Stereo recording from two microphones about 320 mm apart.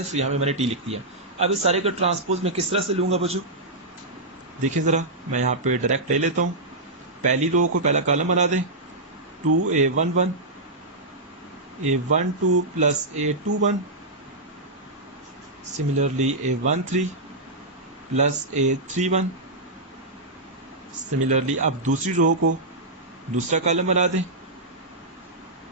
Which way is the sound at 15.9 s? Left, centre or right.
Right.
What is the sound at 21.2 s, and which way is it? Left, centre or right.
Speech, right.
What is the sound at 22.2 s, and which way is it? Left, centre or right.
Speech, right.